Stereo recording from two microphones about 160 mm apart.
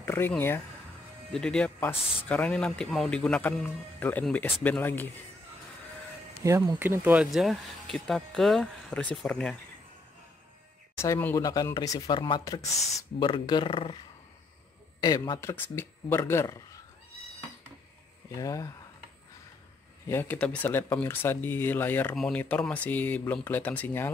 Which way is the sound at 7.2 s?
Centre (ahead or behind).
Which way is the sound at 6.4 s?
20° right (ahead or behind).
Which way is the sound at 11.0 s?
15° left (ahead or behind).